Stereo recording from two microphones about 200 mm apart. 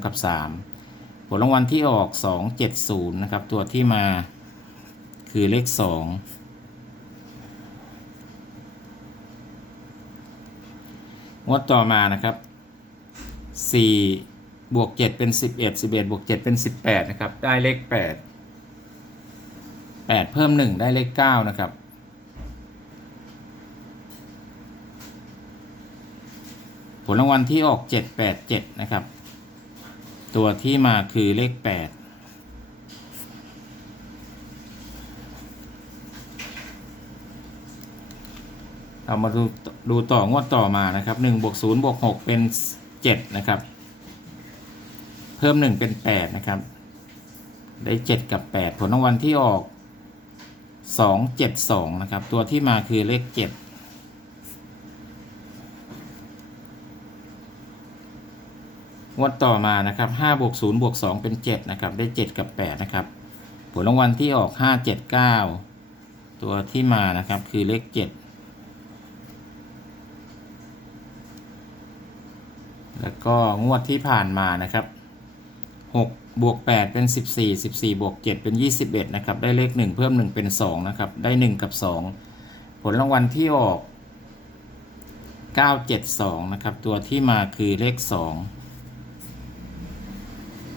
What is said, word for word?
กับสามผลรางวัลที่ออกสองเจ็ดศูนย์นะครับตัวที่มาคือเลขสองงวดต่อมานะครับสี่บวกเจ็ดเป็นสิบเอ็ด สิบเอ็ดบวกเจ็ดเป็นสิบแปดนะครับได้เลขแปด แปดเพิ่มหนึ่งได้เลขเก้านะครับผลรางวัลที่ออกเจ็ดแปดเจ็ดนะครับตัวที่มาคือเลขแปดเรามาดูดูต่องวดต่อมานะครับหนึ่งบวกศูนย์บวกหกเป็นเจ็ดนะครับเพิ่มหนึ่งเป็นแปดนะครับได้เจ็ดกับแปดผลรางวัลที่ออกสองเจ็ดสองนะครับตัวที่มาคือเลขเจ็ดงวดต่อมานะครับห้าบวกศูนย์บวกสองเป็นเจ็ดนะครับได้เจ็ดกับแปดนะครับผลรางวัลที่ออกห้าเจ็ดเก้าตัวที่มานะครับคือเลขเจ็ดแล้วก็งวดที่ผ่านมานะครับหกบวกแปดเป็นสิบสี่ สิบสี่บวกเจ็ดเป็นยี่สิบเอ็ดนะครับได้เลขหนึ่งเพิ่มหนึ่งเป็นสองนะครับได้หนึ่งกับสองผลรางวัลที่ออกเก้าเจ็ดสองนะครับตัวที่มาคือเลขสอง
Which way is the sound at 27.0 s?
25° left (ahead or behind).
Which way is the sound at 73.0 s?
20° left (ahead or behind).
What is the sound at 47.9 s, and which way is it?
Speech, 25° left (ahead or behind).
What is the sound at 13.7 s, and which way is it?
Speech, 25° left (ahead or behind).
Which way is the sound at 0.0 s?
25° left (ahead or behind).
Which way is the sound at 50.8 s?
25° left (ahead or behind).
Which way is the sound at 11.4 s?
25° left (ahead or behind).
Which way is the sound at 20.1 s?
25° left (ahead or behind).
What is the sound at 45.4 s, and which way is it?
Speech, 25° left (ahead or behind).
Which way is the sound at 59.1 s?
25° left (ahead or behind).